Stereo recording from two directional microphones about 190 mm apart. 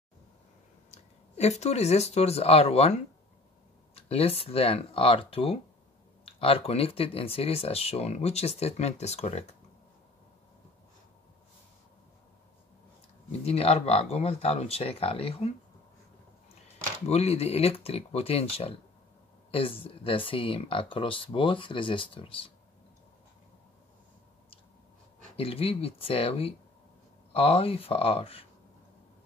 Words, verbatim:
If two resistors R one less than R two are connected in series as shown, which statement is correct؟ مديني أربع جمل، تعالوا نشيك عليهم. بيقول لي the electric potential is the same across both resistors. ال V بتساوي I في R.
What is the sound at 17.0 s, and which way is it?
Speech, 35° left (ahead or behind).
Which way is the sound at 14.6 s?
30° left (ahead or behind).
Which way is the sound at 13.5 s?
30° left (ahead or behind).